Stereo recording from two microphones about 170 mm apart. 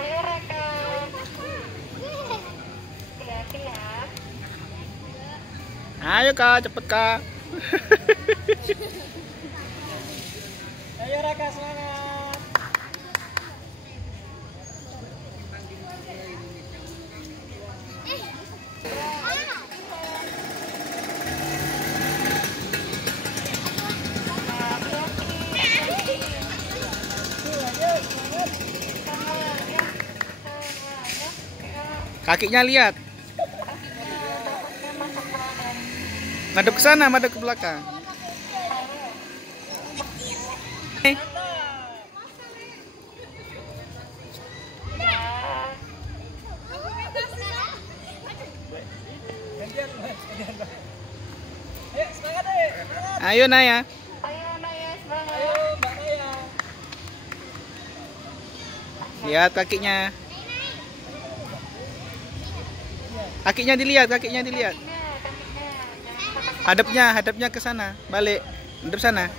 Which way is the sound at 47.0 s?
65° right (ahead or behind).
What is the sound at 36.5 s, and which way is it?
Speech, 5° right (ahead or behind).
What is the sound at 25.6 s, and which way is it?
Music, 45° right (ahead or behind).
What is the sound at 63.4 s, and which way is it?
Speech, centre (ahead or behind).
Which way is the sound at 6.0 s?
5° right (ahead or behind).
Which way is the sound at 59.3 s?
Centre (ahead or behind).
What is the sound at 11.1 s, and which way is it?
Vehicle, 40° right (ahead or behind).